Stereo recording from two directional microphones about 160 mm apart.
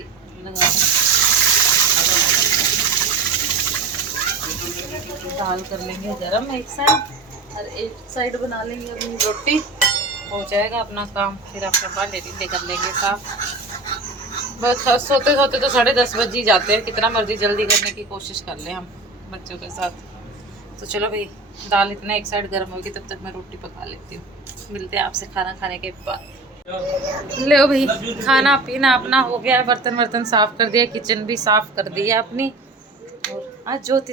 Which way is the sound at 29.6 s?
25° right (ahead or behind).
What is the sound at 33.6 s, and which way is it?
A woman's voice, 20° right (ahead or behind).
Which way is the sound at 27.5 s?
Centre (ahead or behind).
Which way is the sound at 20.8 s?
10° right (ahead or behind).